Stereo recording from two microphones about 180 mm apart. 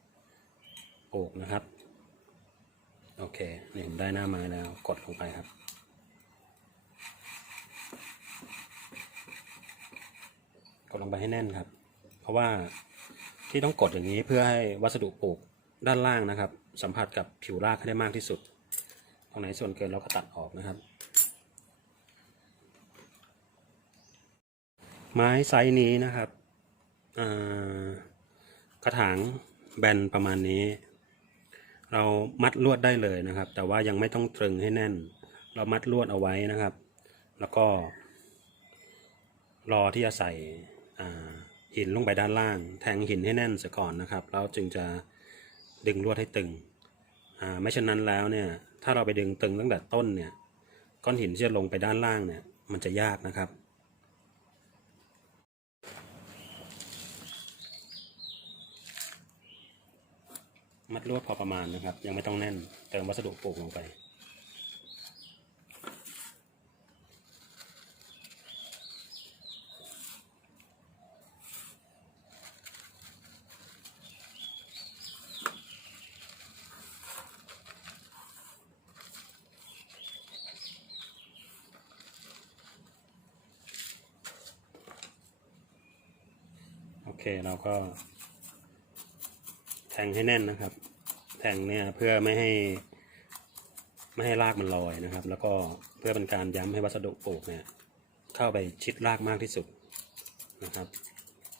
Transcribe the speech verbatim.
โอบนะครับโอเคนี่ผมได้หน้าไม้แล้วกดลงไปครับกดลงไปให้แน่นครับเพราะว่าที่ต้องกดอย่างนี้เพื่อให้วัสดุปลูกด้านล่างนะครับสัมผัสกับผิวรากให้ได้มากที่สุดตรงไหนส่วนเกินเราก็ตัดออกนะครับไม้ไซส์นี้นะครับกระถางแบนประมาณนี้เรามัดลวดได้เลยนะครับแต่ว่ายังไม่ต้องตรึงให้แน่นเรามัดลวดเอาไว้นะครับแล้วก็รอที่จะใส่หินลงไปด้านล่างแทงหินให้แน่นเสียก่อนนะครับแล้วจึงจะดึงลวดให้ตึงไม่เช่นนั้นแล้วเนี่ยถ้าเราไปดึงตึงตั้งแต่ต้นเนี่ยก้อนหินที่จะลงไปด้านล่างเนี่ยมันจะยากนะครับมัดลวดพอประมาณนะครับยังไม่ต้องแน่นเติมวัสดุปลูกลงไปโอเคเราก็แทงให้แน่นนะครับแทงเนี่ยเพื่อไม่ให้ไม่ให้รากมันลอยนะครับแล้วก็เพื่อเป็นการย้ำให้วัสดุปลูกเนี่ยเข้าไปชิดรากมากที่สุดนะครับ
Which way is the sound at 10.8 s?
65° right (ahead or behind).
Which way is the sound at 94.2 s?
60° right (ahead or behind).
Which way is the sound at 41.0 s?
60° right (ahead or behind).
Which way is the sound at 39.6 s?
60° right (ahead or behind).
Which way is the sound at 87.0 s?
60° right (ahead or behind).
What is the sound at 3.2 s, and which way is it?
Speech, 65° right (ahead or behind).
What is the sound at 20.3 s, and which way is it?
Coin, 65° right (ahead or behind).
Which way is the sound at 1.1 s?
60° right (ahead or behind).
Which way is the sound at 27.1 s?
60° right (ahead or behind).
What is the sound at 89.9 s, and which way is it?
Speech, 65° right (ahead or behind).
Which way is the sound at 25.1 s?
65° right (ahead or behind).